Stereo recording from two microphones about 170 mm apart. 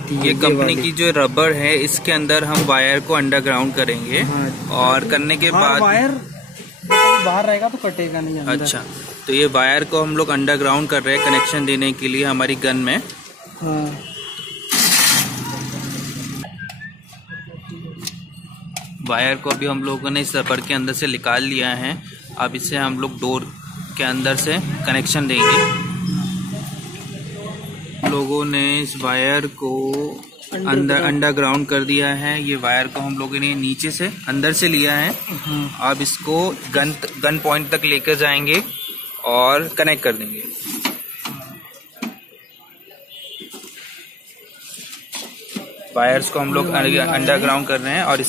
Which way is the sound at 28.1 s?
15° right (ahead or behind).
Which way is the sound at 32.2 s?
20° right (ahead or behind).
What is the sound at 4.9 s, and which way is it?
Speech, 15° right (ahead or behind).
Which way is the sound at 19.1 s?
5° right (ahead or behind).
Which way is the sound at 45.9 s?
10° right (ahead or behind).